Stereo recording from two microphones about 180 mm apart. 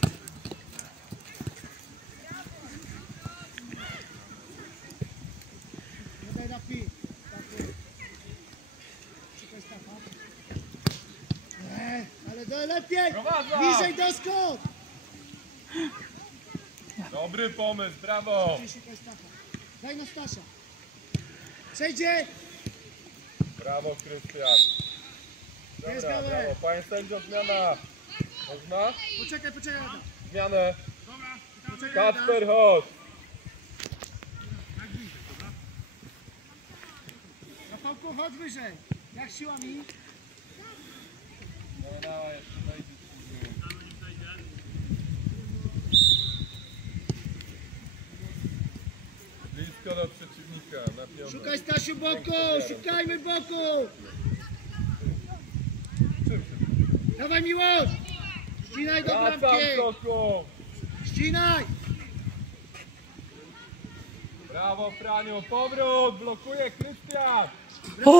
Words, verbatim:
Lepiej! Bliżej do skok! Dobry pomysł, brawo! Daj na Stasza! Przejdzie! Brawo, Krystian! Dobra, brawo. Panie sędzio, zmiana! Można? Poczekaj, poczekaj! Zmianę! Kacper, chodź! Rafałku, chodź wyżej! Jak siłami? No dawaj, jeszcze wejdzie. Blisko do przeciwnika, na piątą. Szukaj, Stasiu, boku! Szukajmy boku! Dawaj, Miłosz! Ścinaj do bramki! Ścinaj! Brawo, Franiu, powrót! Blokuje Krystian!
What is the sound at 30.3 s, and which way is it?
Speech, 60° right (ahead or behind).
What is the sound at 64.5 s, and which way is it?
A man's voice, 55° right (ahead or behind).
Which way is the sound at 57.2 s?
75° left (ahead or behind).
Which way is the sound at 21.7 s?
55° left (ahead or behind).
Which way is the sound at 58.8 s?
70° left (ahead or behind).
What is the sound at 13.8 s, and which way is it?
A man's voice, 45° left (ahead or behind).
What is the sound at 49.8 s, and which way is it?
A man's voice, 65° right (ahead or behind).